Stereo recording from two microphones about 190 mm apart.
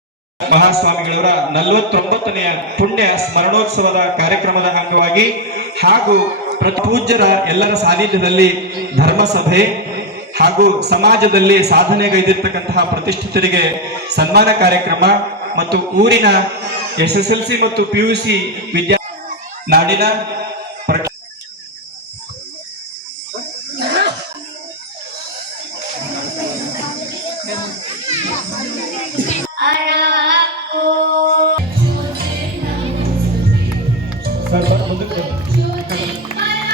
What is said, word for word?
ಮಹಾಸ್ವಾಮಿಗಳವರ ನಲವತ್ತೊಂಬತ್ತನೆಯ ಪುಣ್ಯ ಸ್ಮರಣೋತ್ಸವದ ಕಾರ್ಯಕ್ರಮದ ಅಂಗವಾಗಿ ಹಾಗೂ ಪೂಜ್ಯರ ಎಲ್ಲರ ಸಾನ್ನಿಧ್ಯದಲ್ಲಿ ಧರ್ಮಸಭೆ ಹಾಗೂ ಸಮಾಜದಲ್ಲಿ ಸಾಧನೆಗೈದಿರ್ತಕ್ಕಂತಹ ಪ್ರತಿಷ್ಠಿತರಿಗೆ ಸನ್ಮಾನ ಕಾರ್ಯಕ್ರಮ ಮತ್ತು ಊರಿನ ಎಸ್ ಎಸ್ ಎಲ್ ಸಿ ಮತ್ತು ಪಿ ಯು ಸಿ ವಿದ್ಯಾ ನಾಡಿನ ಸರ್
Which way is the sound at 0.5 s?
55° right (ahead or behind).